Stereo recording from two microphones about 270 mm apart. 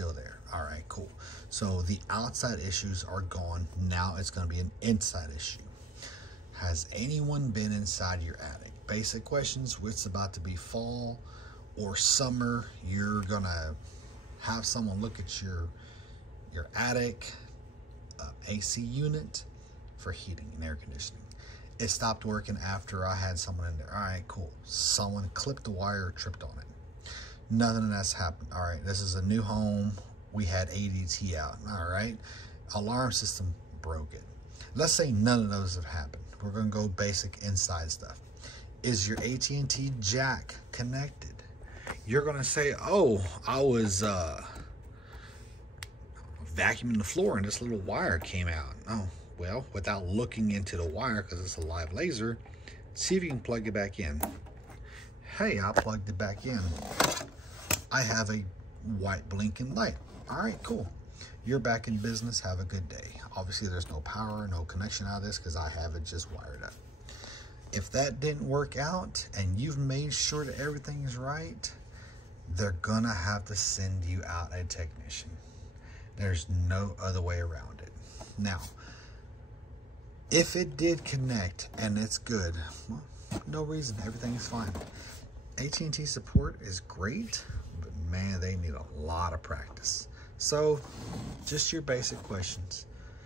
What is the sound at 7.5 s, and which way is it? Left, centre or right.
Speech, centre.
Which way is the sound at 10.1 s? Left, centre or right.
Centre.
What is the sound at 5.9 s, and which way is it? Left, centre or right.
Gasp, centre.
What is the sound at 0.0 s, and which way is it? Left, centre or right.
Speech, centre.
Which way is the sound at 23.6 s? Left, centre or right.
Centre.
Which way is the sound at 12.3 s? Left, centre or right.
Centre.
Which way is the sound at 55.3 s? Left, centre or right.
Centre.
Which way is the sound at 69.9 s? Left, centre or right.
Centre.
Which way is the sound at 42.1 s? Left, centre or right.
Centre.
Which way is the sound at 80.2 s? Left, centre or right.
Centre.